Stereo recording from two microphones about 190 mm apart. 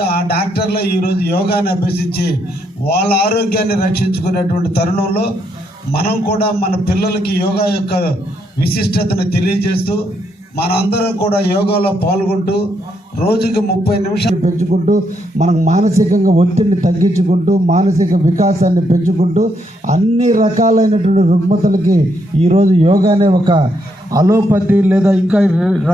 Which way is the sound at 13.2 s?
55° left (ahead or behind).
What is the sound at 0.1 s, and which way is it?
A man's voice, 55° left (ahead or behind).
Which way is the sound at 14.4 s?
40° right (ahead or behind).